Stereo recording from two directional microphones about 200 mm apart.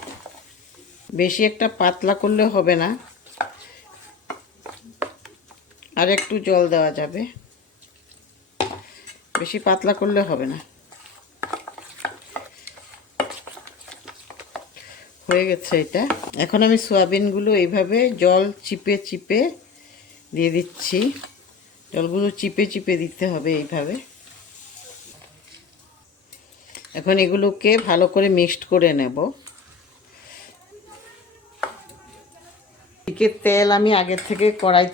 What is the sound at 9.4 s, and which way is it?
Speech, 50° left (ahead or behind).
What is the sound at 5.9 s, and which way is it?
Speech, 50° left (ahead or behind).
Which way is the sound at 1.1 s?
45° left (ahead or behind).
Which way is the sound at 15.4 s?
45° left (ahead or behind).